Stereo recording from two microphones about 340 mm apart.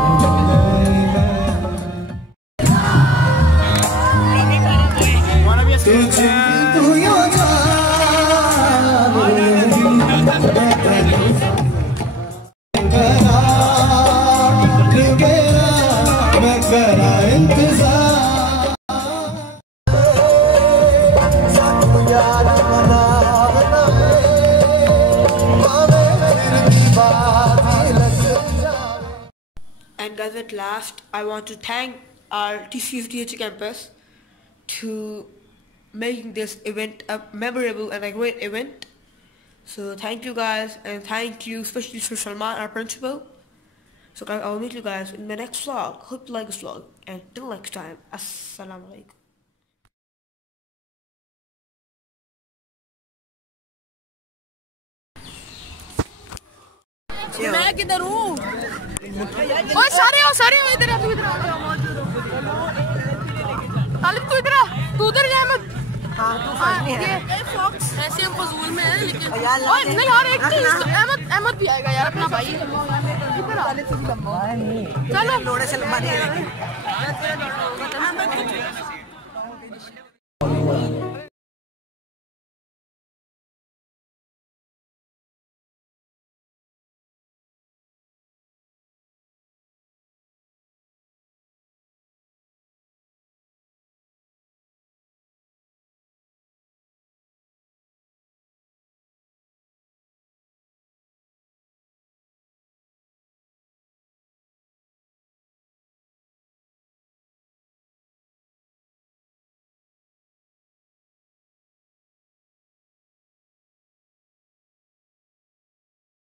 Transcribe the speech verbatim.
And guys, at last, I want to thank our T C S D H campus to making this event a memorable and a great event. So thank you guys, and thank you especially for Salman, our principal. So guys, I'll meet you guys in the next vlog. Hope you like this vlog, and till next time, Assalamu alaikum. मैं किधर हूँ? ओए सारे हो सारे हो इधर आ, तू इधर आ, तालिब तू इधर आ, तू उधर जा मत। हाँ तू फंसनी है। ऐसे हम फजूल में हैं लेकिन। ओए नहीं यार, एक चीज़ अहमद अहमद भी आएगा यार, अपना भाई। इधर आ ले, तू लंबा है नहीं। चलो थोड़े से लंबा नहीं है।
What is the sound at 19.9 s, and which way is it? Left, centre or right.
Music, centre.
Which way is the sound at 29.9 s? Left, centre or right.
Centre.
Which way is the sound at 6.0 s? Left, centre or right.
Left.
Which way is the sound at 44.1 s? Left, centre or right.
Centre.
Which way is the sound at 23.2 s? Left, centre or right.
Centre.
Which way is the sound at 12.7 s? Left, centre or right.
Left.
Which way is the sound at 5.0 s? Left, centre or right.
Centre.